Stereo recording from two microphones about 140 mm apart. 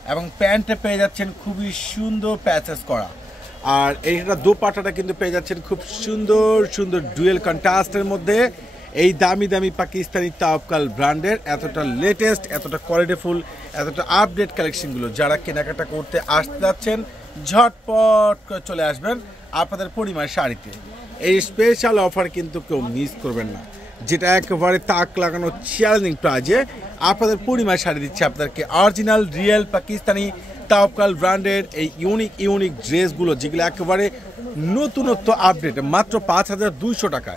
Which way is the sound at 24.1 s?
20° right (ahead or behind).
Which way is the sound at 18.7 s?
5° left (ahead or behind).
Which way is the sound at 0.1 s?
5° left (ahead or behind).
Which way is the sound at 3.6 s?
10° right (ahead or behind).